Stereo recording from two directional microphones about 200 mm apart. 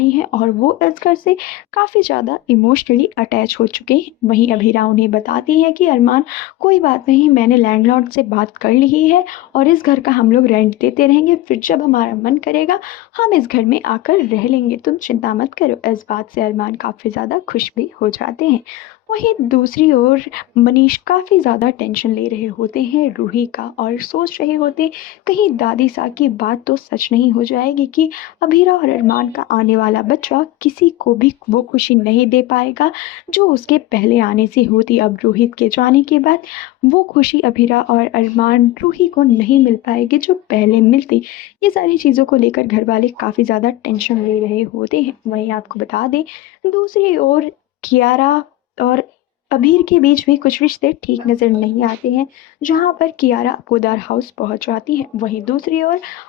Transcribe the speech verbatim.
हैं और वो इस घर से काफ़ी ज़्यादा इमोशनली अटैच हो चुके हैं। वहीं अभीरा उन्हें बताती है कि अरमान कोई बात नहीं, मैंने लैंडलॉर्ड से बात कर ली है और इस घर का हम लोग रेंट देते रहेंगे, फिर जब हमारा मन करेगा हम इस घर में आकर रह लेंगे, तुम चिंता मत करो। इस बात से अरमान काफ़ी ज़्यादा खुश भी हो जाते हैं। वहीं दूसरी ओर मनीष काफ़ी ज़्यादा टेंशन ले रहे होते हैं रूही का और सोच रहे होते कहीं दादी सा की बात तो सच नहीं हो जाएगी कि अभीरा और अरमान का आने वाला बच्चा किसी को भी वो खुशी नहीं दे पाएगा जो उसके पहले आने से होती। अब रोहित के जाने के बाद वो खुशी अभीरा और अरमान रूही को नहीं मिल पाएगी जो पहले मिलती। ये सारी चीज़ों को लेकर घर वाले काफ़ी ज़्यादा टेंशन ले रहे होते हैं। वहीं आपको बता दें दूसरी ओर कियारा और अभीर के बीच भी कुछ रिश्ते ठीक नज़र नहीं आते हैं, जहां पर कियारा पोदार हाउस पहुंच जाती है। वहीं दूसरी ओर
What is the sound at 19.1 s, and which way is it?
Speech, 45° left (ahead or behind).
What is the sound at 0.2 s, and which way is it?
A woman's voice, 40° left (ahead or behind).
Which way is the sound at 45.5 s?
50° left (ahead or behind).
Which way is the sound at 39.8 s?
45° left (ahead or behind).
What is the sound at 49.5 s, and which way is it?
Speech, 45° left (ahead or behind).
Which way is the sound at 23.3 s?
45° left (ahead or behind).